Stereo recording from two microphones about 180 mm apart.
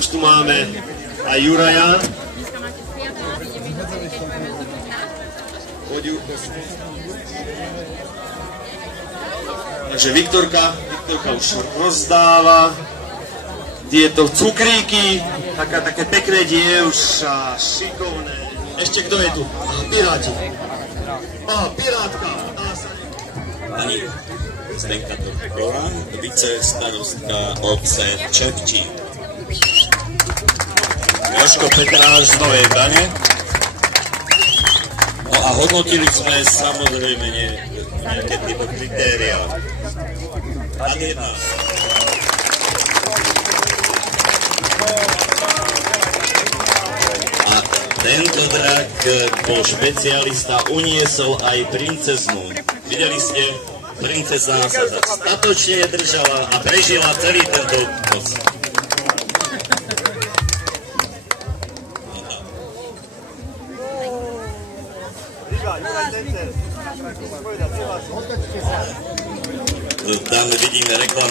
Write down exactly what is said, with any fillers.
Už tu máme a Juraja. Takže Viktorka, Viktorka už rozdáva tieto cukríky, taká, také pekné dievča, šikovné. Ešte kto je tu? Aha, Piráti. Aha, Pirátka. Pani Zdenka Torková, vicestarostka obce Čepčín. Jožko Petráš z Novej Bane. No a hodnotili sme samozrejme nejaké tieto kritériá. Nad jedna. A tento drak bol špecialista, uniesol aj princeznu. Videli ste? Princezna sa statočne držala a prežila celý tento noc. Tam vidíme reklamu.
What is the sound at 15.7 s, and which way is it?
A man's voice, 15° right (ahead or behind).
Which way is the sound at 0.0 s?
45° right (ahead or behind).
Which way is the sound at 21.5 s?
20° left (ahead or behind).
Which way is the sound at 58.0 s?
20° right (ahead or behind).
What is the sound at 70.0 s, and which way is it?
Speech, 55° right (ahead or behind).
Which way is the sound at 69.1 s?
50° left (ahead or behind).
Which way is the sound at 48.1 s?
60° right (ahead or behind).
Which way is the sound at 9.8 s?
50° left (ahead or behind).